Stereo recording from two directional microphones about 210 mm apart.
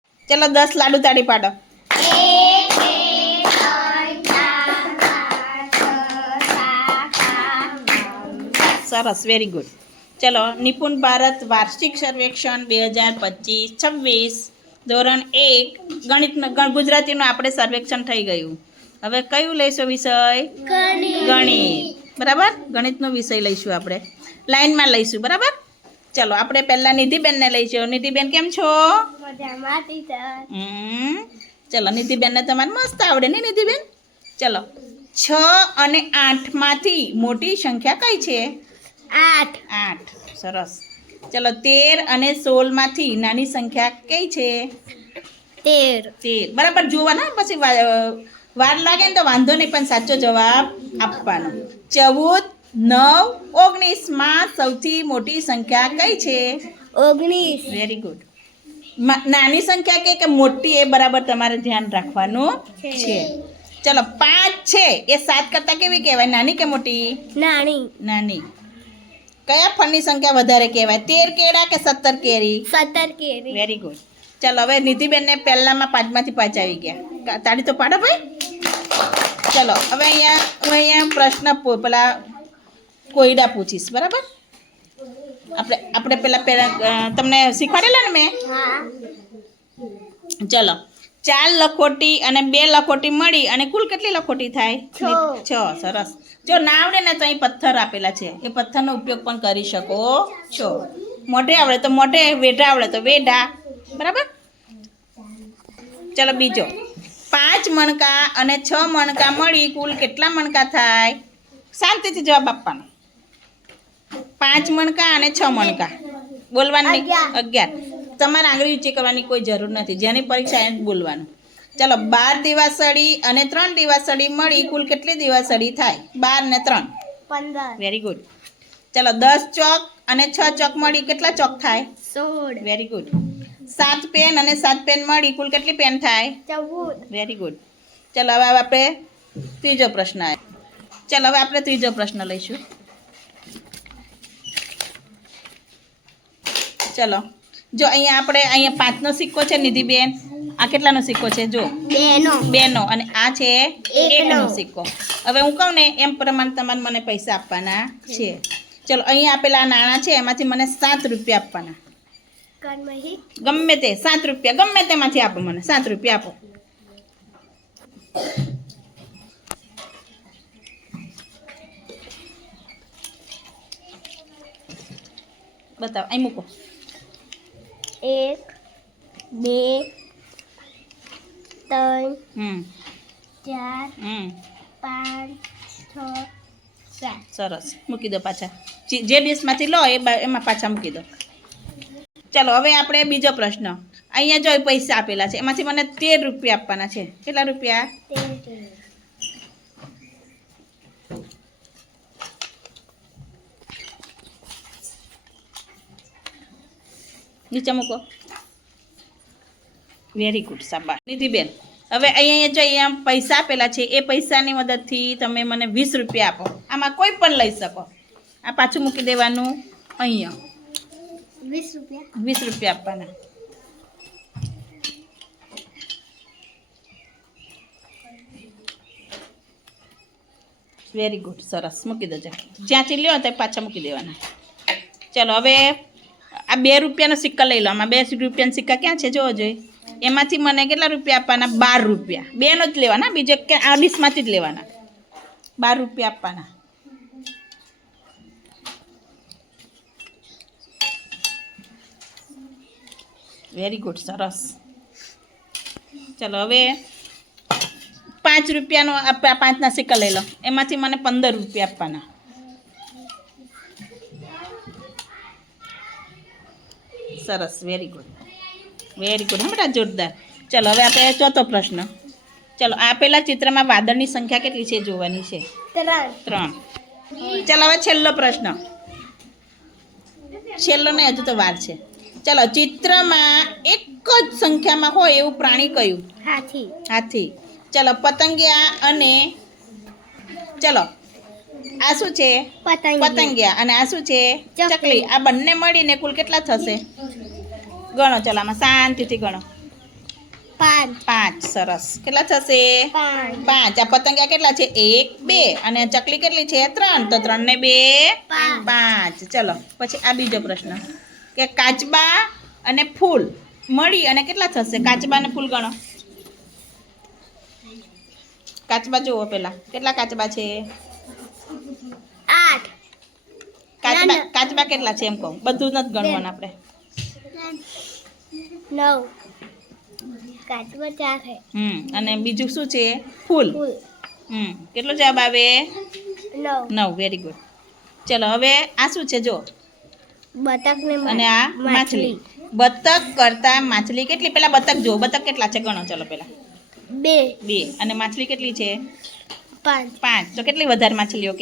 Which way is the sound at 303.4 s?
25° left (ahead or behind).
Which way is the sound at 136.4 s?
15° right (ahead or behind).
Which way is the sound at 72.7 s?
60° right (ahead or behind).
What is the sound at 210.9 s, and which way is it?
A woman's voice, centre (ahead or behind).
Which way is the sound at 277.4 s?
10° left (ahead or behind).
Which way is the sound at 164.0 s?
5° left (ahead or behind).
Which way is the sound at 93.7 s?
Centre (ahead or behind).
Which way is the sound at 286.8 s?
10° left (ahead or behind).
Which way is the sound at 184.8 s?
20° right (ahead or behind).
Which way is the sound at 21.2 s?
10° left (ahead or behind).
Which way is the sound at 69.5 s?
15° left (ahead or behind).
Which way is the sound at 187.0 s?
20° right (ahead or behind).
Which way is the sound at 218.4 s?
10° right (ahead or behind).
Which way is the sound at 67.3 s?
60° right (ahead or behind).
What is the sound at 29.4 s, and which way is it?
Child singing, 15° right (ahead or behind).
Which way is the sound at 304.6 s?
20° left (ahead or behind).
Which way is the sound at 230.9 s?
10° right (ahead or behind).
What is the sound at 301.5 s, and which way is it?
A woman's voice, 15° left (ahead or behind).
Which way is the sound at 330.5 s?
30° right (ahead or behind).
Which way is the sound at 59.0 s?
15° left (ahead or behind).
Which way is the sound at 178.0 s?
5° right (ahead or behind).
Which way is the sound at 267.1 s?
10° right (ahead or behind).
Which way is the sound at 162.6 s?
65° right (ahead or behind).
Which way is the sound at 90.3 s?
25° left (ahead or behind).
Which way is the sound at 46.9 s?
10° left (ahead or behind).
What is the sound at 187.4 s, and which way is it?
A woman's voice, 5° right (ahead or behind).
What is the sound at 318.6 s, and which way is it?
A woman's voice, centre (ahead or behind).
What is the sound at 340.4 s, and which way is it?
A woman's voice, 55° right (ahead or behind).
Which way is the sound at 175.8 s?
5° right (ahead or behind).